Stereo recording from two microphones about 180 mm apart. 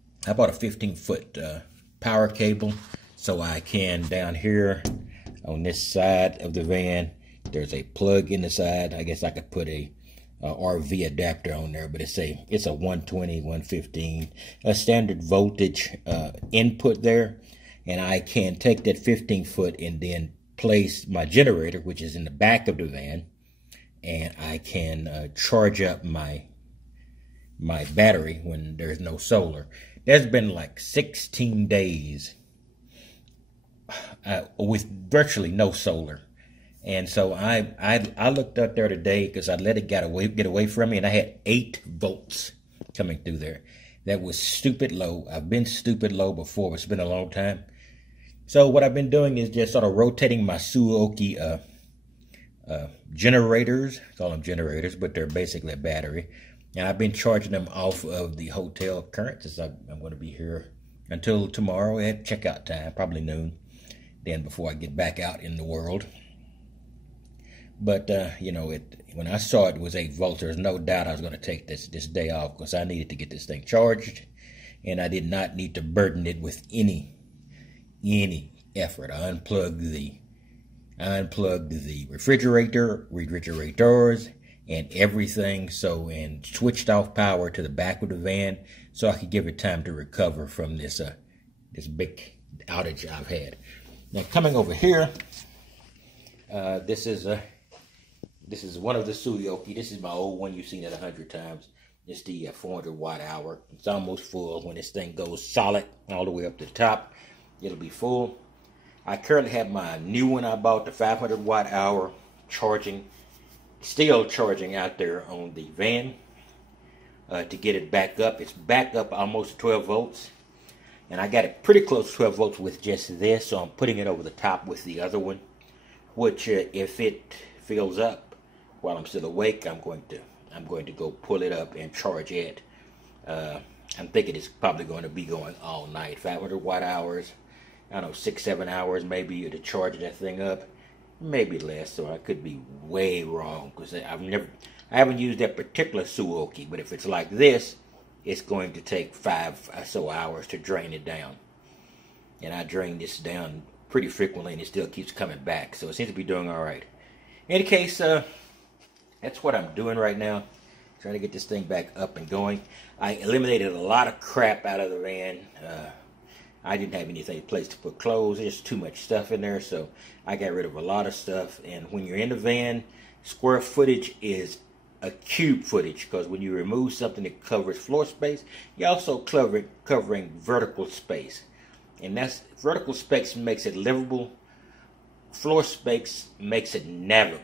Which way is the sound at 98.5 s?
Centre (ahead or behind).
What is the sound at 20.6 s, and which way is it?
Speech, 55° right (ahead or behind).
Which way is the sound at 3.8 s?
Centre (ahead or behind).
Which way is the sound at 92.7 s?
5° right (ahead or behind).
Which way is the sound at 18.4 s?
50° right (ahead or behind).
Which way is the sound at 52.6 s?
Centre (ahead or behind).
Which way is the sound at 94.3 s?
20° right (ahead or behind).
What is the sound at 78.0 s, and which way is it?
Speech, centre (ahead or behind).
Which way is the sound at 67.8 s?
5° left (ahead or behind).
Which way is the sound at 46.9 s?
Centre (ahead or behind).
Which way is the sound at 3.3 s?
15° left (ahead or behind).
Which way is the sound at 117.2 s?
Centre (ahead or behind).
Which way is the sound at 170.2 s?
5° right (ahead or behind).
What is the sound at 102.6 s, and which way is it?
Speech, 5° right (ahead or behind).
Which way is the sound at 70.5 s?
5° left (ahead or behind).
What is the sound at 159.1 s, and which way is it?
Speech, 10° right (ahead or behind).